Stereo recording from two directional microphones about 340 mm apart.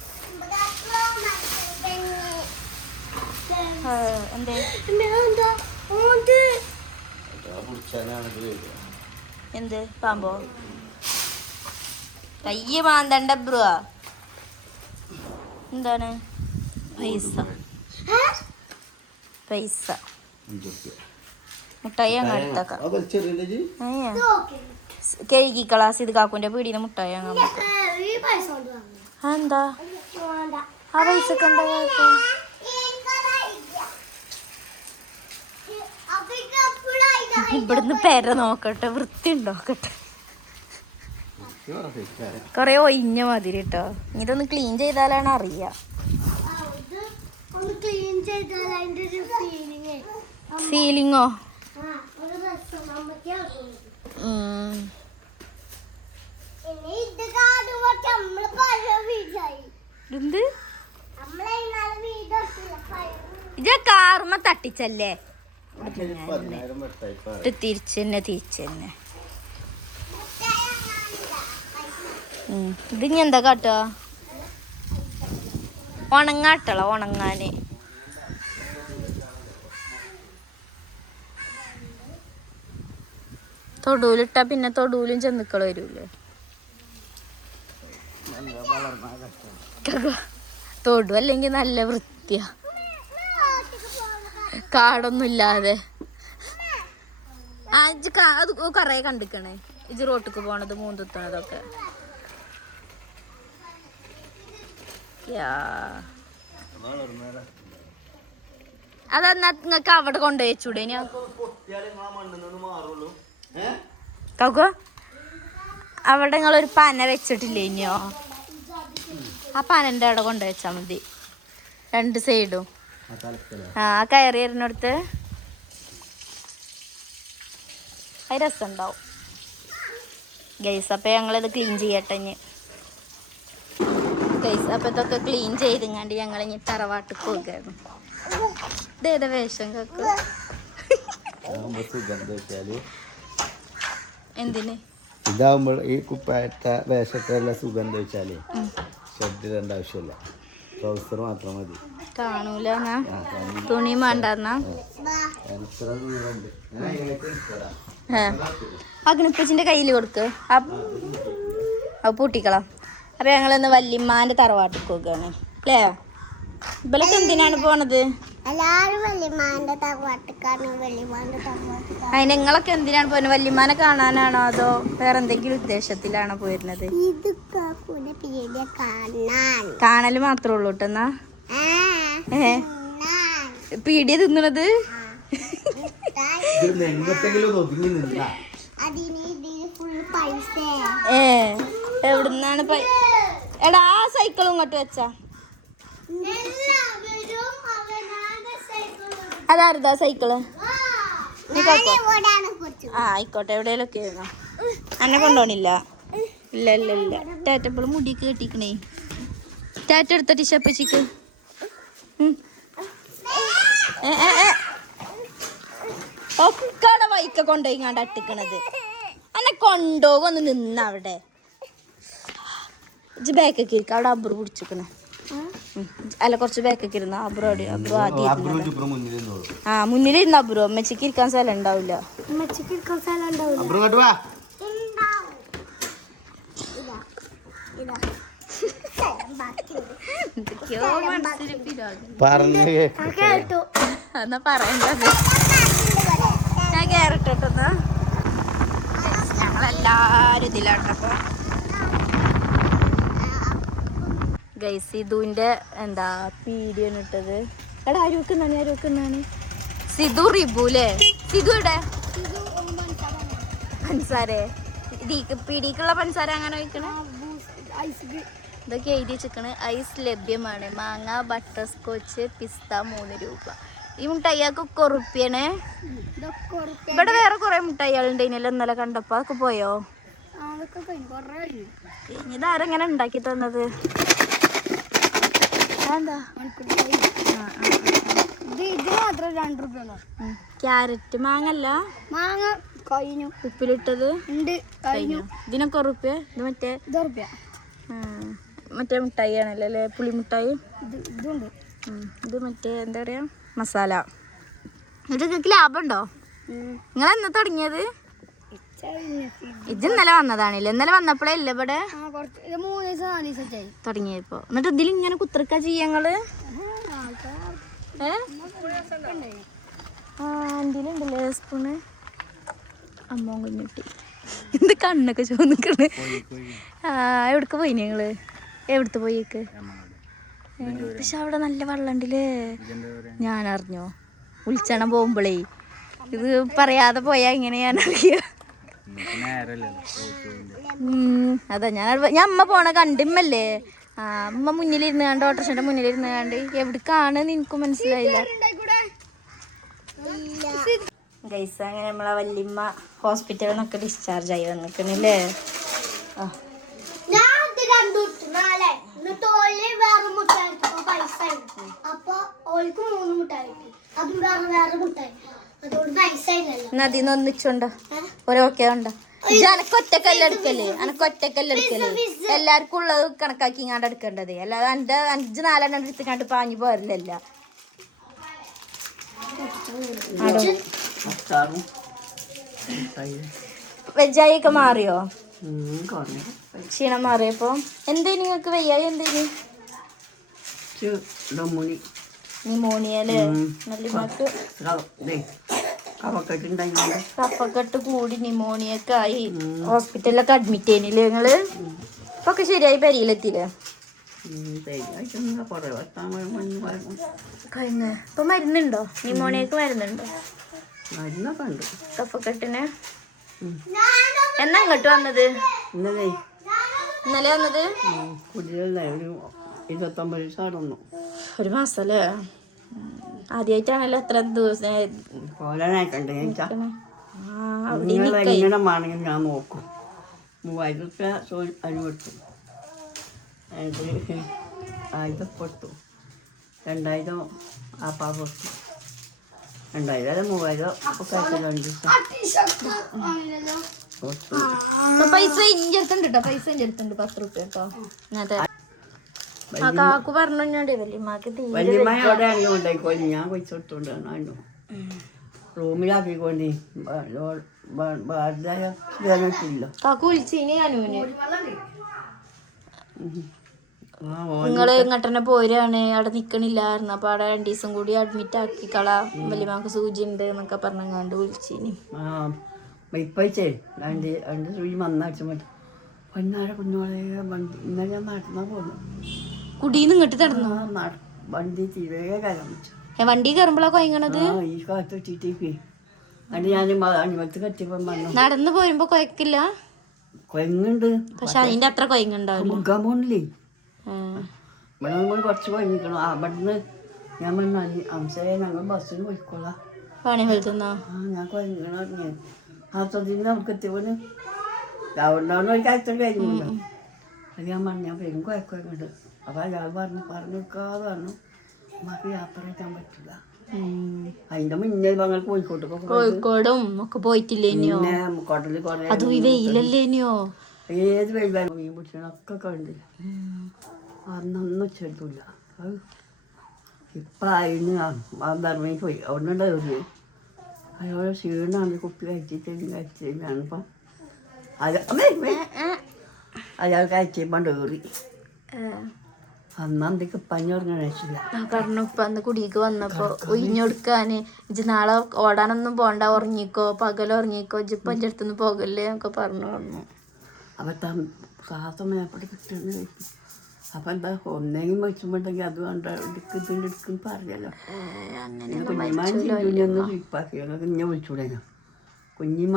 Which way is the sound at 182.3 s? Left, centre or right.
Centre.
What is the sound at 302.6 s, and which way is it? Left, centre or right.
Speech, centre.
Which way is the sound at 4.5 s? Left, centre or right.
Right.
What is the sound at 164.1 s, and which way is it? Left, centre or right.
A woman's voice, centre.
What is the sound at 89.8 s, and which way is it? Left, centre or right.
A woman's voice, centre.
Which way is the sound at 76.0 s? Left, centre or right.
Centre.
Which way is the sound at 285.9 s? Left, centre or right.
Centre.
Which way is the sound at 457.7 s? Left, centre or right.
Centre.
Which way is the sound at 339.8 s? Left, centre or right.
Right.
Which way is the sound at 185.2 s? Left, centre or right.
Centre.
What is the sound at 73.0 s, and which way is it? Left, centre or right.
A woman's voice, centre.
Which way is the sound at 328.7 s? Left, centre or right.
Centre.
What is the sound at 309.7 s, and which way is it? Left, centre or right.
A woman's voice, centre.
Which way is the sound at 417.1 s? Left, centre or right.
Centre.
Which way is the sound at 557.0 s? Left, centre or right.
Centre.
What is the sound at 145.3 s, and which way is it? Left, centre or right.
Speech, centre.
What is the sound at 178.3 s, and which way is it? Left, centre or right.
A woman's voice, centre.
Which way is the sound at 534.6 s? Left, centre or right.
Centre.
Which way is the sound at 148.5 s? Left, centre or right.
Centre.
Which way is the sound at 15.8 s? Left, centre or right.
Centre.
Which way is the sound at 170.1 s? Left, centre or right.
Right.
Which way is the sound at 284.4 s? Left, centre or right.
Right.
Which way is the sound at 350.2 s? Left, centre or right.
Right.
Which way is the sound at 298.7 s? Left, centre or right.
Centre.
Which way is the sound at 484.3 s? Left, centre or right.
Centre.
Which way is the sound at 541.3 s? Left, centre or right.
Centre.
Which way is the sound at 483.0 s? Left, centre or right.
Centre.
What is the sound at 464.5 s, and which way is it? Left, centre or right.
Speech, centre.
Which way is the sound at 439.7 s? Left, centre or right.
Centre.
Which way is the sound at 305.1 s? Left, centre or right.
Centre.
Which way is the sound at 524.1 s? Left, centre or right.
Centre.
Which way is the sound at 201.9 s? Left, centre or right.
Centre.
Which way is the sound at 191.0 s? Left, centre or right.
Centre.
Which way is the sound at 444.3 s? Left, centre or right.
Centre.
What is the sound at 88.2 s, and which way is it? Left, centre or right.
Children playing, centre.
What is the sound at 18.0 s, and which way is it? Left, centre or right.
Babbling, right.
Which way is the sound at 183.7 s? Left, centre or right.
Centre.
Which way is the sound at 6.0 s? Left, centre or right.
Right.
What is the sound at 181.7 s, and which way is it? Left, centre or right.
Babbling, centre.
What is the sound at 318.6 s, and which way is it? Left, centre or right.
Speech, right.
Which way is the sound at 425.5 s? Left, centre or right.
Centre.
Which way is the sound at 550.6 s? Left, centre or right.
Centre.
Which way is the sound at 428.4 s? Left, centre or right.
Centre.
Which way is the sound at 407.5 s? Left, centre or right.
Centre.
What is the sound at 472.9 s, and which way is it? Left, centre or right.
Speech, centre.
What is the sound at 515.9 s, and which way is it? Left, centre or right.
Speech, centre.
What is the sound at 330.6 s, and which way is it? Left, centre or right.
A woman's voice, centre.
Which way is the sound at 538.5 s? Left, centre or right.
Centre.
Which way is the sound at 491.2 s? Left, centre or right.
Centre.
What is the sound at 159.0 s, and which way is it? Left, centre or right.
A woman's voice, centre.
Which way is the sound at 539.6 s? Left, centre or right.
Centre.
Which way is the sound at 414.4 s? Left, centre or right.
Centre.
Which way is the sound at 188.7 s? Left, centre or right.
Right.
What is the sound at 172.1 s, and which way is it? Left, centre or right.
A woman's voice, centre.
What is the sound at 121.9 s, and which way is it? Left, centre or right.
A woman's voice, centre.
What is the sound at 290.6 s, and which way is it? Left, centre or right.
Speech, centre.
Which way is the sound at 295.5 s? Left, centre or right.
Centre.